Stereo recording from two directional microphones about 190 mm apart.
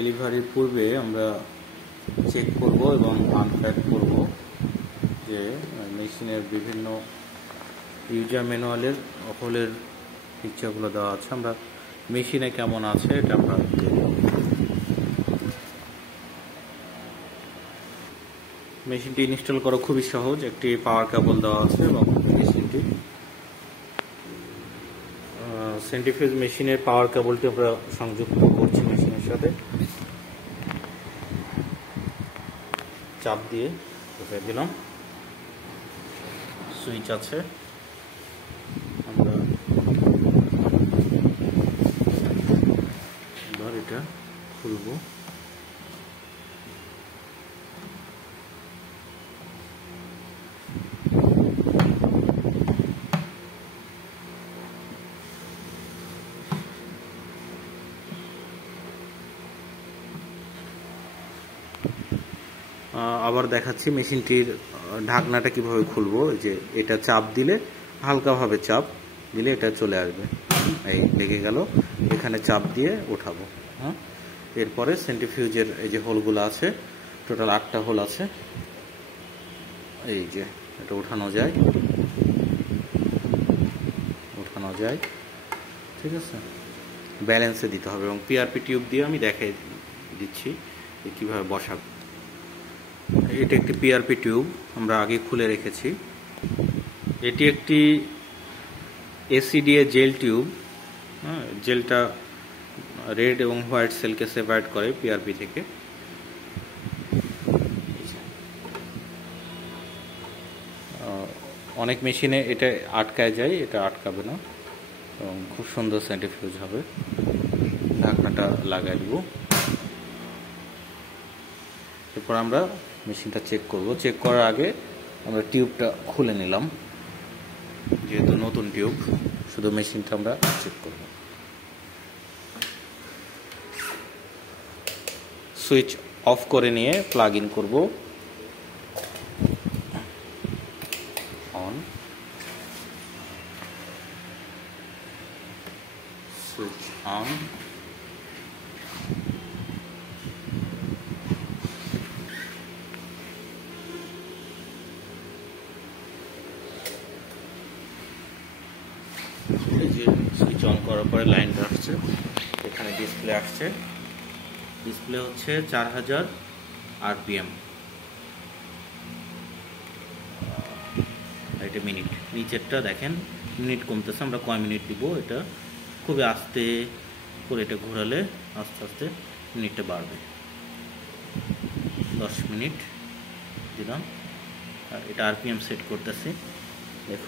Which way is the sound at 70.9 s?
15° right (ahead or behind).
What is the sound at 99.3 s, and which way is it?
Speech, centre (ahead or behind).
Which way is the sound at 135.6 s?
Centre (ahead or behind).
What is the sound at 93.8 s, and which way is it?
Speech, centre (ahead or behind).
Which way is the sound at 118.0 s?
15° right (ahead or behind).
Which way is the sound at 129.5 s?
20° right (ahead or behind).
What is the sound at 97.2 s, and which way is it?
Speech, centre (ahead or behind).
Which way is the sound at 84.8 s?
15° right (ahead or behind).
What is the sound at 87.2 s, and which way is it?
Speech, 15° right (ahead or behind).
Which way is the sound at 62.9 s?
5° right (ahead or behind).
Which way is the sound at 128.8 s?
10° right (ahead or behind).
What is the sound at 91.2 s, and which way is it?
Speech, 5° left (ahead or behind).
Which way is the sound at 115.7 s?
10° right (ahead or behind).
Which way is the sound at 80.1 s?
15° right (ahead or behind).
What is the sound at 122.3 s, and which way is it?
Speech, 5° right (ahead or behind).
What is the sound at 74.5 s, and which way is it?
Speech, 15° right (ahead or behind).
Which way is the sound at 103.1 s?
5° left (ahead or behind).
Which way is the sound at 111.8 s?
10° right (ahead or behind).